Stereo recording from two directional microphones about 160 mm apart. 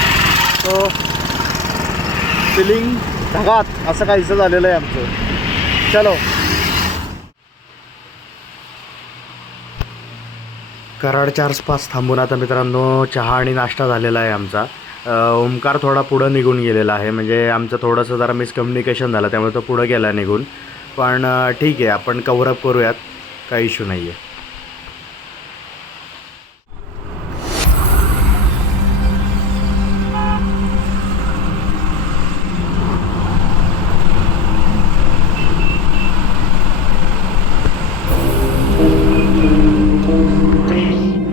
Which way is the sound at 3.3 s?
Centre (ahead or behind).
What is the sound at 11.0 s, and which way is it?
Speech, 20° left (ahead or behind).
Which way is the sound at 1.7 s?
20° right (ahead or behind).